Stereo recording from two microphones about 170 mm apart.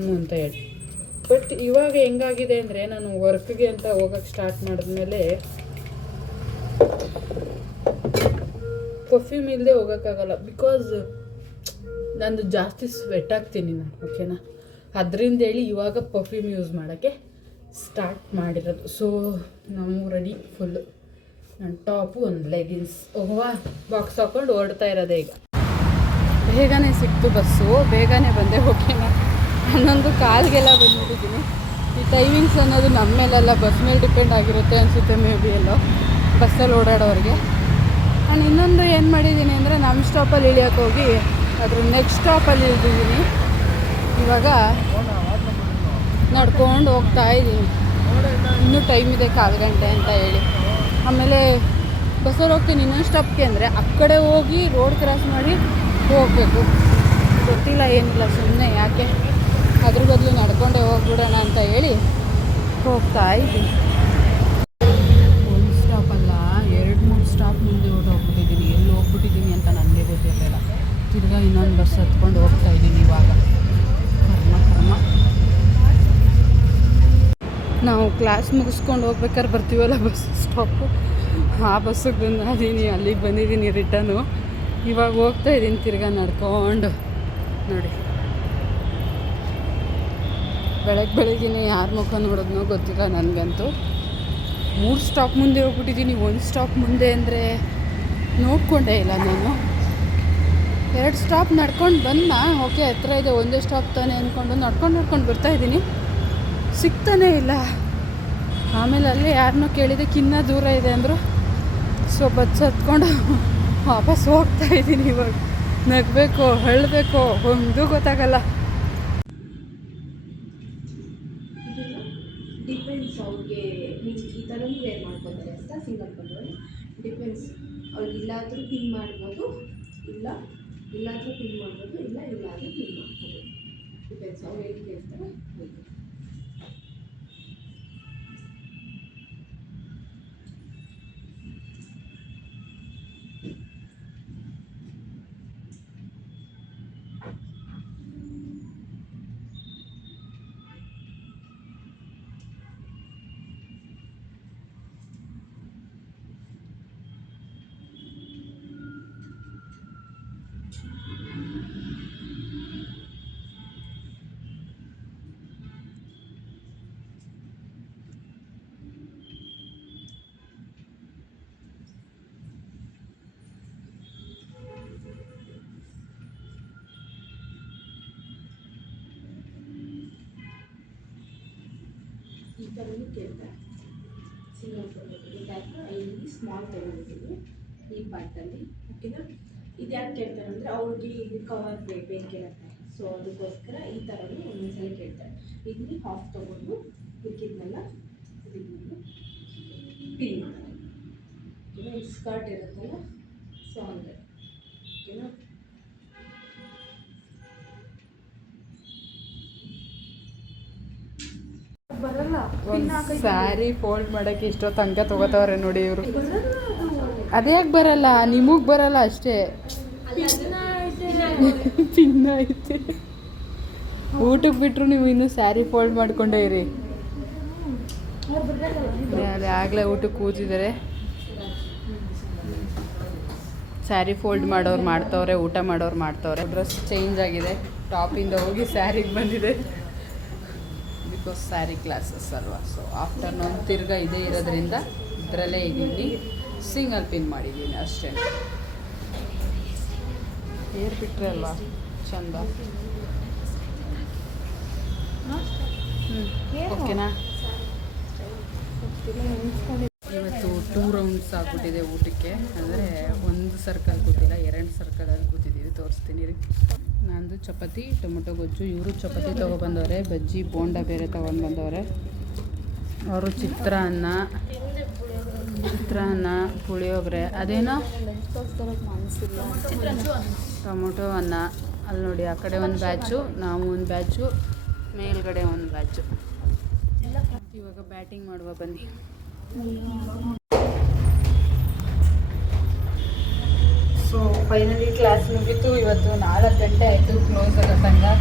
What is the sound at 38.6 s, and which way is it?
Speech, 15° left (ahead or behind).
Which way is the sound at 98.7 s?
20° left (ahead or behind).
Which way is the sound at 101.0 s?
20° left (ahead or behind).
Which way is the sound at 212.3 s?
15° left (ahead or behind).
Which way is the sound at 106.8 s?
15° left (ahead or behind).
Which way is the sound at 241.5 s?
20° left (ahead or behind).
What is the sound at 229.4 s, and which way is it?
Speech, 10° left (ahead or behind).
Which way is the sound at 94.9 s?
20° left (ahead or behind).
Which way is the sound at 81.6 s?
15° left (ahead or behind).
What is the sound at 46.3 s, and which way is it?
Speech, 25° left (ahead or behind).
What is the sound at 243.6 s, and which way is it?
A woman's voice, 25° left (ahead or behind).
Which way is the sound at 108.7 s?
20° left (ahead or behind).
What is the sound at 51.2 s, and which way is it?
Speech, 20° left (ahead or behind).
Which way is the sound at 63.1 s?
15° left (ahead or behind).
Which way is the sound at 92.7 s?
25° left (ahead or behind).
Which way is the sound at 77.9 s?
20° left (ahead or behind).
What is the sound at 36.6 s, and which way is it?
Speech, 20° left (ahead or behind).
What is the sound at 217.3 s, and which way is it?
A woman's voice, 20° left (ahead or behind).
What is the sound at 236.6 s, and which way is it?
A woman's voice, 20° left (ahead or behind).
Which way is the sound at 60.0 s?
25° left (ahead or behind).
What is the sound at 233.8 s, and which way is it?
A woman's voice, 5° left (ahead or behind).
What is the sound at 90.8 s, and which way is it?
Speech, 20° left (ahead or behind).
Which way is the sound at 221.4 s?
30° left (ahead or behind).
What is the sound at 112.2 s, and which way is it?
Speech, 20° left (ahead or behind).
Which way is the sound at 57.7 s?
15° left (ahead or behind).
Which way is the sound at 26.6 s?
20° left (ahead or behind).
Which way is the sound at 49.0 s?
20° left (ahead or behind).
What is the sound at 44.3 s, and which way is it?
Speech, 15° left (ahead or behind).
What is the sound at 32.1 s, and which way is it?
Speech, 20° left (ahead or behind).